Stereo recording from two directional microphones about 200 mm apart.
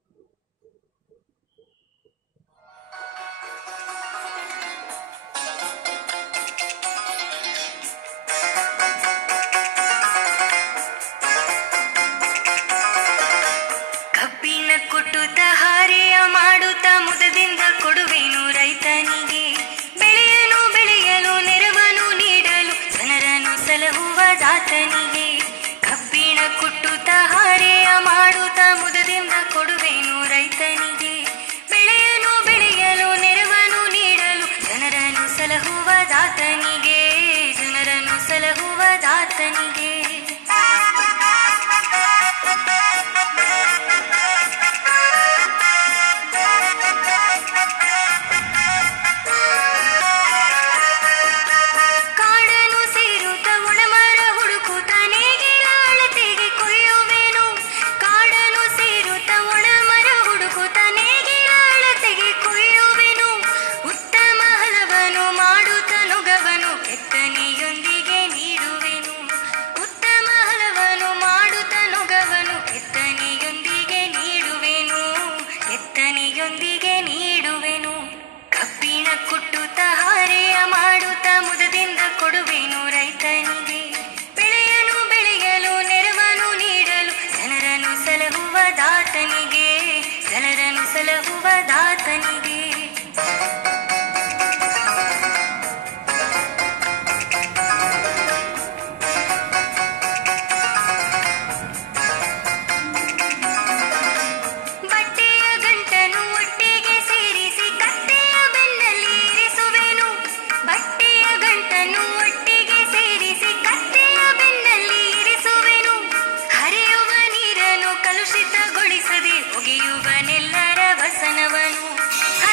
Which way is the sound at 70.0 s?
40° right (ahead or behind).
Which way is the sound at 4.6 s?
5° right (ahead or behind).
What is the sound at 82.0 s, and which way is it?
Music, 40° right (ahead or behind).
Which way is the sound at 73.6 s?
40° right (ahead or behind).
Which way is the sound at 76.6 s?
40° right (ahead or behind).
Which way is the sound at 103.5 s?
40° right (ahead or behind).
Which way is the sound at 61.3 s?
40° right (ahead or behind).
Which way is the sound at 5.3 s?
25° right (ahead or behind).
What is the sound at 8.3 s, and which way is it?
Music, 35° right (ahead or behind).